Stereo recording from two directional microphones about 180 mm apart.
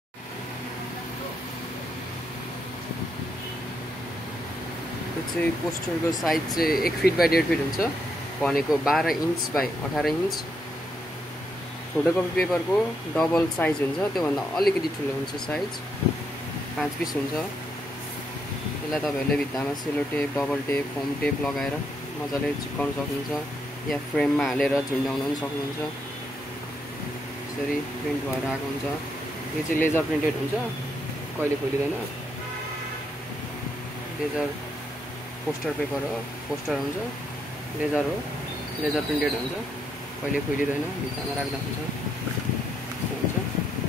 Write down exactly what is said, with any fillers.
यो चाहिँ पोस्टरको साइज चाहिँ एक फिट बाई डेढ़ फिट हुन्छ भनेको बाह्र इंच बाई अठारह इंच। फोटोकपी पेपर को डबल साइज हुन्छ, त्यो भन्दा अलिकति ठुलो हुन्छ साइज, पाँच पिस हुन्छ। यसलाई तपाईहरुले भित्तामा cello tape, double tape, foam tape लगाएर मजाले चिपकाउन सक्नुहुन्छ या फ्रेममा हालेर झुन्डाउन पनि सक्नुहुन्छ। यसरी प्रिन्ट भएर आएको हुन्छ। यो चाहिँ लेजर प्रिन्टेड हुन्छ, कहिले खोलिदैन। लेजर पोस्टर पेपर हो, पोस्टर हुन्छ, लेजर हो, लेजर प्रिन्टेड हुन्छ, कहिले खोलिदैन, भित्तामा राख्दा हुन्छ।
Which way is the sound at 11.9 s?
10° right (ahead or behind).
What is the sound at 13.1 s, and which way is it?
Speech, 5° left (ahead or behind).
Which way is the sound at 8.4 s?
Centre (ahead or behind).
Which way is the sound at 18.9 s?
5° left (ahead or behind).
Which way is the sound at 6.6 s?
55° left (ahead or behind).